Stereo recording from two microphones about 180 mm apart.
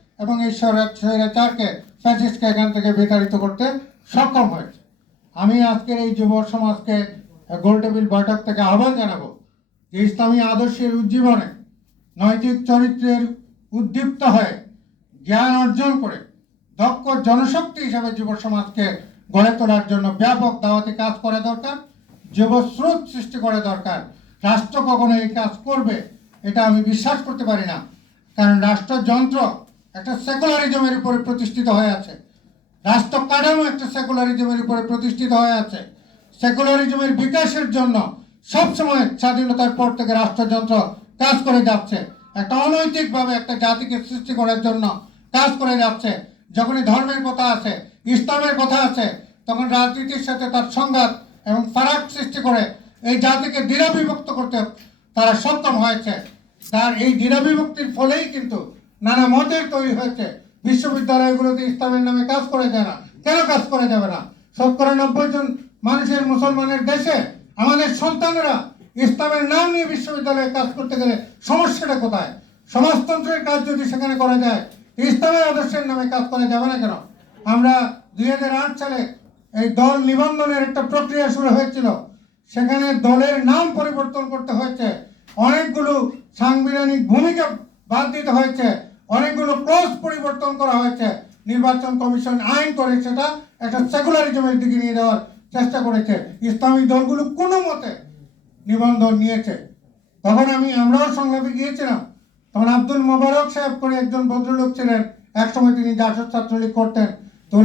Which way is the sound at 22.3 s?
35° left (ahead or behind).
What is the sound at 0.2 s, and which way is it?
A man's voice, 30° left (ahead or behind).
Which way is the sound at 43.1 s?
30° left (ahead or behind).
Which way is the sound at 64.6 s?
20° left (ahead or behind).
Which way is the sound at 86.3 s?
20° left (ahead or behind).